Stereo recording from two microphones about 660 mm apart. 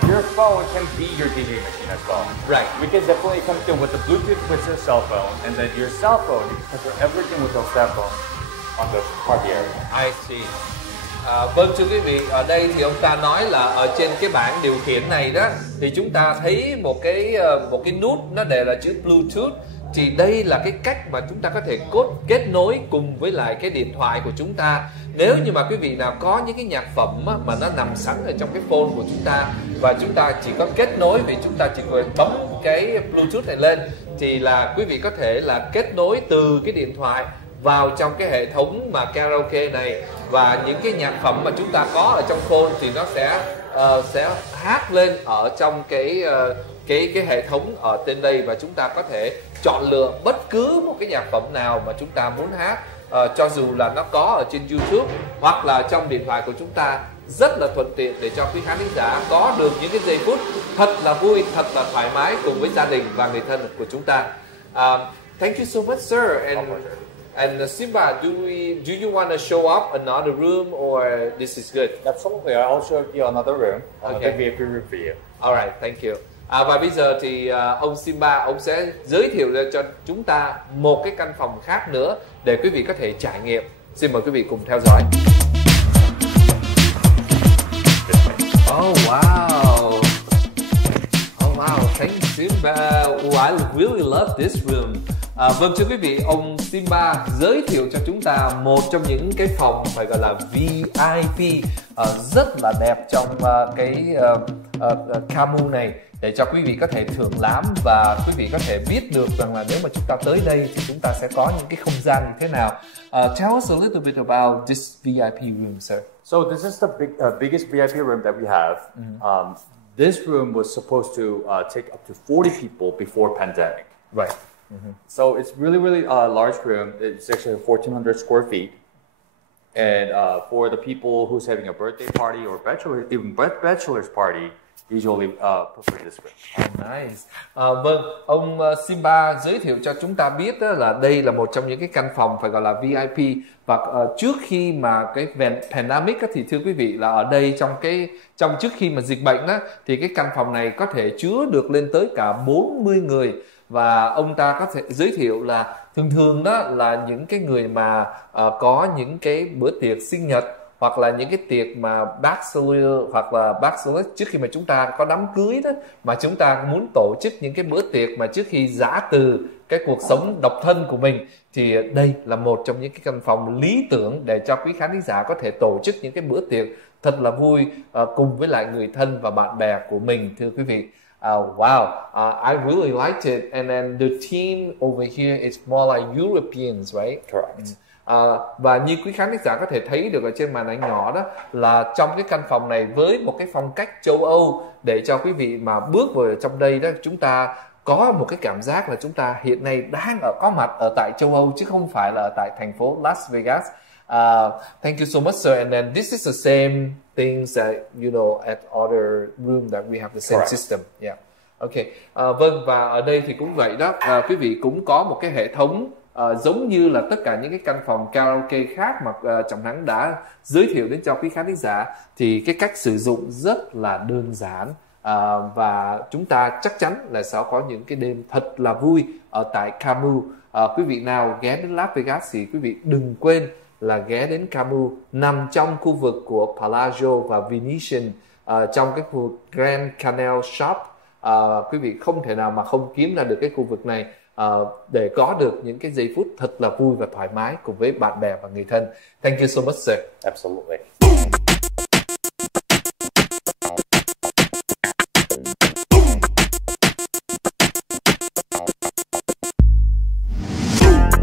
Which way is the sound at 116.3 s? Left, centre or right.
Right.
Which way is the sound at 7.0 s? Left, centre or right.
Right.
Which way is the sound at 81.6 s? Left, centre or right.
Left.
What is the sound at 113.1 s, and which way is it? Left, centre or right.
Speech, left.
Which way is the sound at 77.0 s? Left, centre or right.
Left.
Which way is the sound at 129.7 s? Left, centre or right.
Right.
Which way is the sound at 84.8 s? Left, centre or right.
Centre.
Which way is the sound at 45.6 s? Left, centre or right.
Left.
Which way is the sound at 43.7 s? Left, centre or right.
Left.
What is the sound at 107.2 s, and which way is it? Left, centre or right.
Music, centre.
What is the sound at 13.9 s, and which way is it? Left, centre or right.
A man's voice, left.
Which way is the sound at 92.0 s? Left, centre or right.
Centre.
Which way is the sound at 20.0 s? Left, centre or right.
Left.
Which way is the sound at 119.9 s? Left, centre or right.
Right.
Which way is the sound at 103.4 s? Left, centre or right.
Left.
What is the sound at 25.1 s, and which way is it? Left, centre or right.
A man's voice, left.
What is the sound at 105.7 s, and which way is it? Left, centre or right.
Speech, left.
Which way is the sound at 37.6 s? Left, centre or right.
Left.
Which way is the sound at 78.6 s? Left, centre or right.
Left.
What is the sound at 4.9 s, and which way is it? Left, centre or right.
Speech, right.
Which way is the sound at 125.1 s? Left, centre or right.
Right.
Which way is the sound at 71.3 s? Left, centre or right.
Left.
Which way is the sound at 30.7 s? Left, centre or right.
Left.